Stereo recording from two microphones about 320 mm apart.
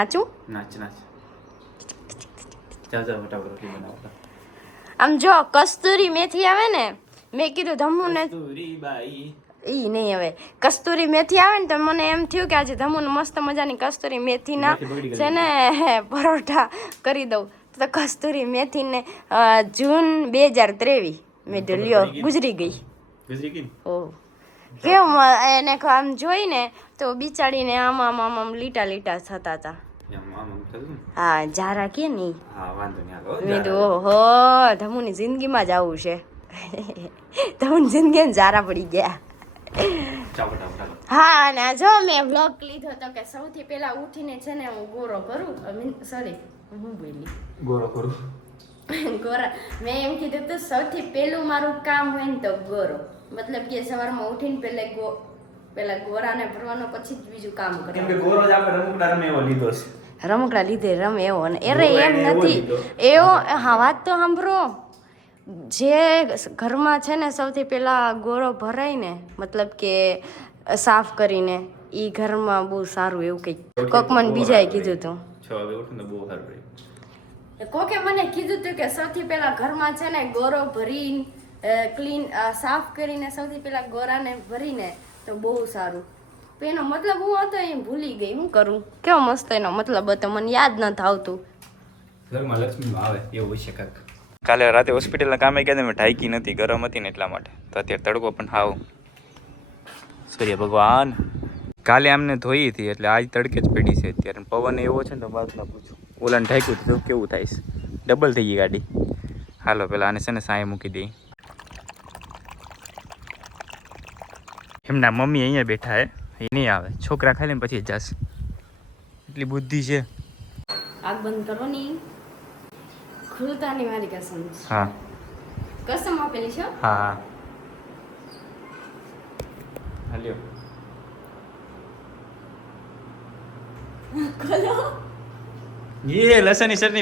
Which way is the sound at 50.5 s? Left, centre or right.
Centre.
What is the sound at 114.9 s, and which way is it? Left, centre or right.
Speech, centre.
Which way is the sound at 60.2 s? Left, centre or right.
Centre.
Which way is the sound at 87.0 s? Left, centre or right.
Centre.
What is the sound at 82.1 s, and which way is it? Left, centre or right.
A woman's voice, centre.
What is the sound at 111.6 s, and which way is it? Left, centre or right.
Pour, centre.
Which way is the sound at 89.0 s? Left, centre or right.
Centre.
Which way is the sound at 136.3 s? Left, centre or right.
Centre.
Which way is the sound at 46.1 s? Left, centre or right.
Centre.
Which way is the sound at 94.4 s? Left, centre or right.
Centre.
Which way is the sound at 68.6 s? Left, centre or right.
Centre.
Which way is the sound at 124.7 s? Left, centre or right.
Centre.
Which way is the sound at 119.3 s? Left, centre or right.
Centre.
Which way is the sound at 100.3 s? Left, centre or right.
Centre.